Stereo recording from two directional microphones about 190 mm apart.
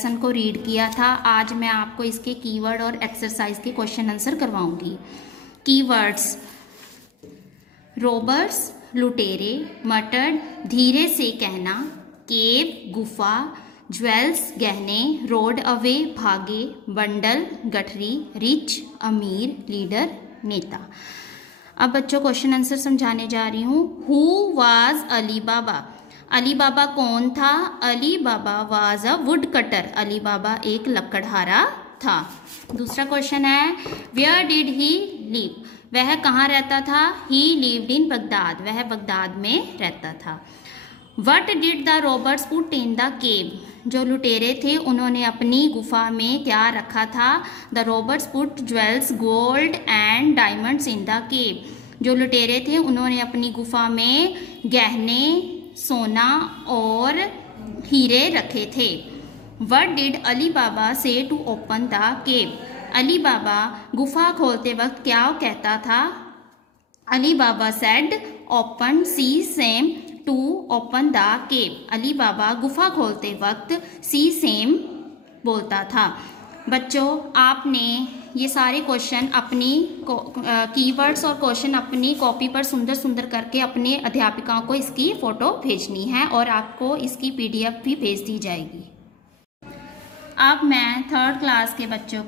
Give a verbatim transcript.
Lesson को read किया था। आज मैं आपको इसके कीवर्ड और एक्सरसाइज के क्वेश्चन आंसर करवाऊंगी। कीवर्ड्स: रोबर्स, लुटेरे, मटर्ड, धीरे से कहना, केव, गुफा, ज्वेल्स, गहने, रोड अवे, भागे, बंडल, गठरी, रिच, अमीर, लीडर, नेता। अब बच्चों क्वेश्चन आंसर समझाने जा रही हूँ। हु वाज अली बाबा? अली बाबा कौन था? अली बाबा was a would cutter. Ali बाबा एक लकड़हारा था। दूसरा क्वेश्चन है, वेयर डिड ही लिव? वह कहाँ रहता था? ही लिव्ड इन बगदाद। वह बगदाद में रहता था। What did the robbers put in the cave? जो लुटेरे थे उन्होंने अपनी गुफा में क्या रखा था? The robbers put jewels, gold and diamonds in the cave. जो लुटेरे थे उन्होंने अपनी गुफा में गहने, सोना और हीरे रखे थे। वट डिड अली बाबा से to open the cave? Ali बाबा गुफा खोलते वक्त क्या कहता था? अली बाबा said open C same to open the cave. Ali बाबा गुफा खोलते वक्त सी सेम बोलता था। बच्चों आपने ये सारे क्वेश्चन अपनी कीवर्ड्स और क्वेश्चन अपनी कॉपी पर सुंदर सुंदर करके अपने अध्यापिकाओं को इसकी फ़ोटो भेजनी है और आपको इसकी पीडीएफ भी भेज दी जाएगी। अब मैं थर्ड क्लास के बच्चों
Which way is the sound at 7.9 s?
55° left (ahead or behind).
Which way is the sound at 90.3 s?
65° left (ahead or behind).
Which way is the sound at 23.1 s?
60° left (ahead or behind).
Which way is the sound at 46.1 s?
60° left (ahead or behind).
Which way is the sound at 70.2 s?
50° left (ahead or behind).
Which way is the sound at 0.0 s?
50° left (ahead or behind).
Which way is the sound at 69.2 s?
55° left (ahead or behind).